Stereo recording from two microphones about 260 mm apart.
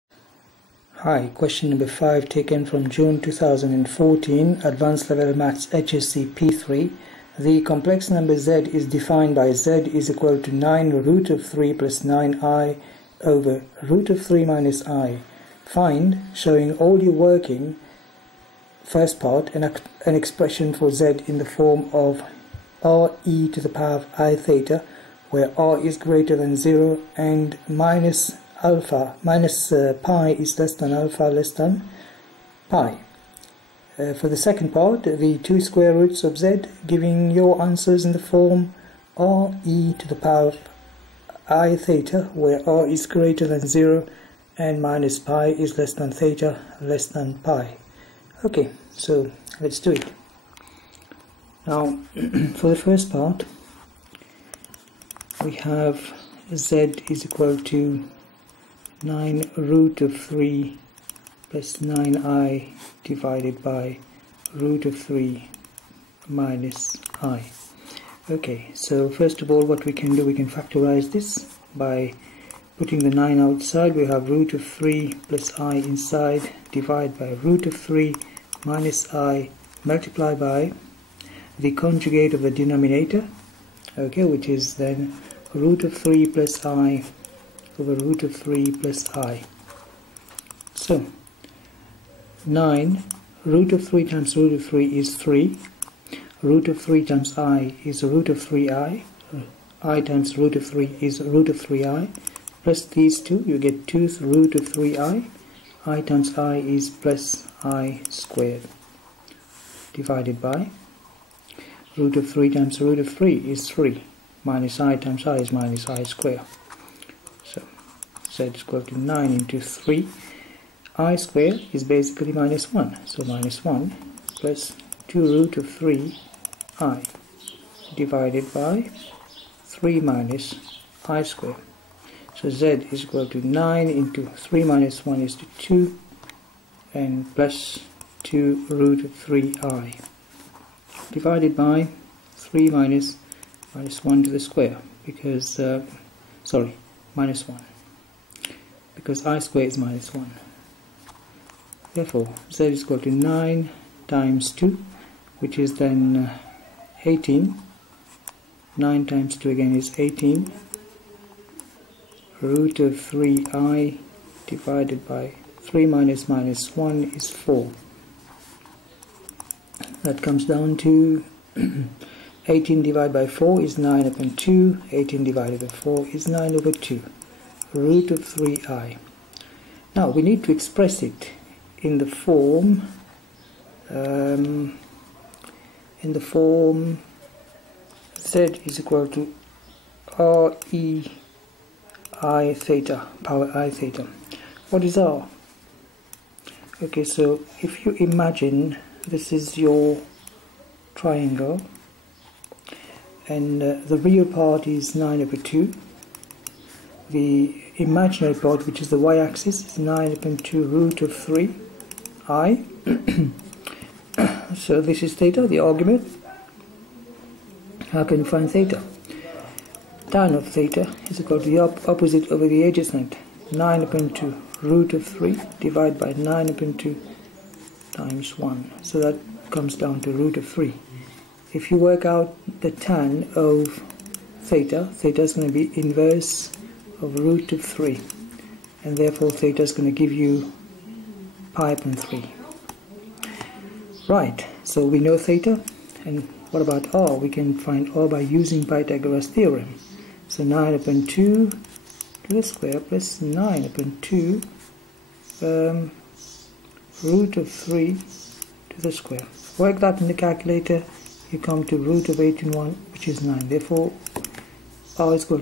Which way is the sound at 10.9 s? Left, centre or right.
Centre.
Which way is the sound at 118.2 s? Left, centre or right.
Centre.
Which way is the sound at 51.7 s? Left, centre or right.
Centre.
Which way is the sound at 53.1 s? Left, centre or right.
Left.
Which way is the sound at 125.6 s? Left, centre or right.
Centre.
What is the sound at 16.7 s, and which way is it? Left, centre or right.
Speech, centre.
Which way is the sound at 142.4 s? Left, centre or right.
Centre.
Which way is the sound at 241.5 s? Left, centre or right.
Centre.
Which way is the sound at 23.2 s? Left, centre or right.
Centre.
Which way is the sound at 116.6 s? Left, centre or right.
Centre.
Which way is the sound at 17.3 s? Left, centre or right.
Centre.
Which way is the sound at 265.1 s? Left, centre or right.
Centre.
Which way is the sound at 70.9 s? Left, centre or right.
Centre.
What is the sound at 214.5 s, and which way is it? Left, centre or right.
Speech, centre.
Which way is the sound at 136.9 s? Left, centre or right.
Centre.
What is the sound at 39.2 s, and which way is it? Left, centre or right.
Speech, centre.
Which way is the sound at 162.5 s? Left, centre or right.
Centre.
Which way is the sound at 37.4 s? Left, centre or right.
Centre.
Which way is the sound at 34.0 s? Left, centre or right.
Centre.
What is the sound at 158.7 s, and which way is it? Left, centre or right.
Speech, centre.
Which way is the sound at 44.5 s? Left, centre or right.
Centre.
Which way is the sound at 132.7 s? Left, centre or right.
Centre.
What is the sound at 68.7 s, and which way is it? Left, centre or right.
Speech, centre.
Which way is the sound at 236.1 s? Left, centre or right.
Centre.